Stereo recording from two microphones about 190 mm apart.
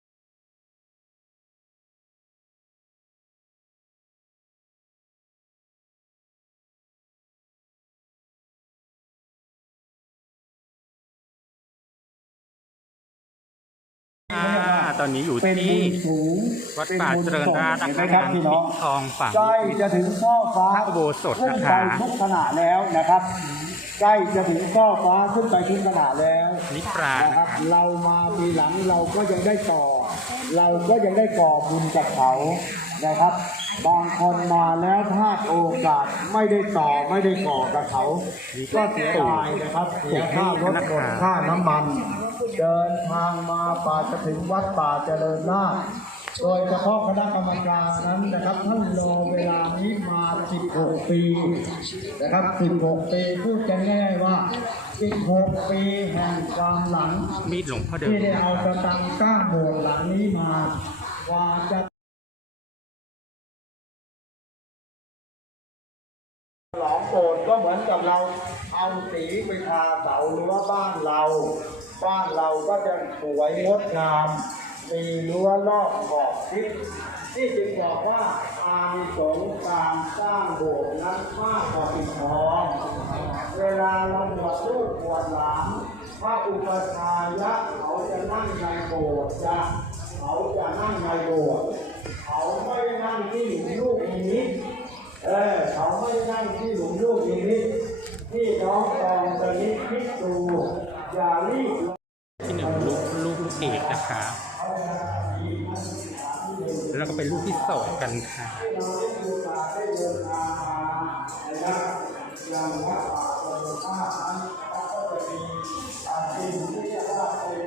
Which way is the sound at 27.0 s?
Centre (ahead or behind).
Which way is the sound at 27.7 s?
60° left (ahead or behind).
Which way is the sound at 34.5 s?
10° right (ahead or behind).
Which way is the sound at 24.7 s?
40° left (ahead or behind).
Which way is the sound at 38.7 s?
60° right (ahead or behind).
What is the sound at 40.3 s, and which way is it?
A man's voice, 15° left (ahead or behind).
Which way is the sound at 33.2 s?
20° right (ahead or behind).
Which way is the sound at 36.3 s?
5° right (ahead or behind).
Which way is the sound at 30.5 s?
55° left (ahead or behind).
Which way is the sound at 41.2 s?
Centre (ahead or behind).